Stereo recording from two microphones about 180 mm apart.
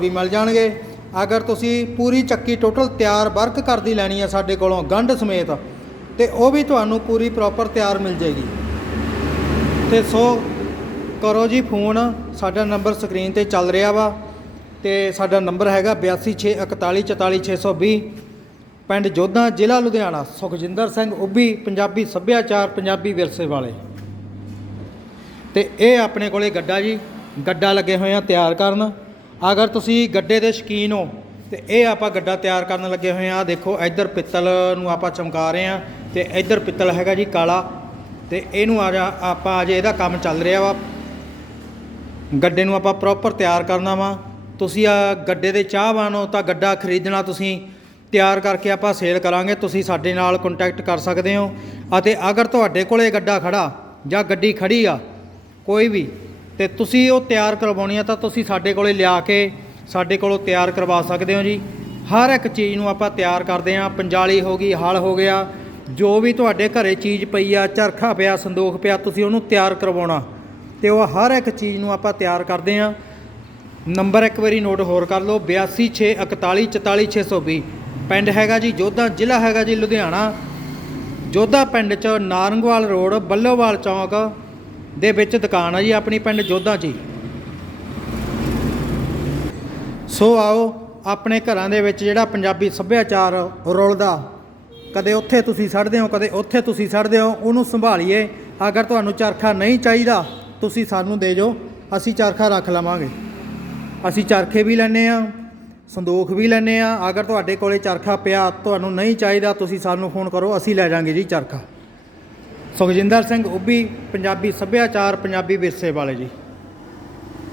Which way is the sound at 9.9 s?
Centre (ahead or behind).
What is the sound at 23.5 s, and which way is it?
A man's voice, 10° right (ahead or behind).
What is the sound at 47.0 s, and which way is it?
A man's voice, centre (ahead or behind).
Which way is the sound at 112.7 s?
5° right (ahead or behind).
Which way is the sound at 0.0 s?
Centre (ahead or behind).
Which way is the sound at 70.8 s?
15° right (ahead or behind).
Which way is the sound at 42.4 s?
Centre (ahead or behind).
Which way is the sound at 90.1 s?
Centre (ahead or behind).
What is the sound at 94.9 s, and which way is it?
A man's voice, 15° right (ahead or behind).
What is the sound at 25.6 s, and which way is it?
A man's voice, 5° right (ahead or behind).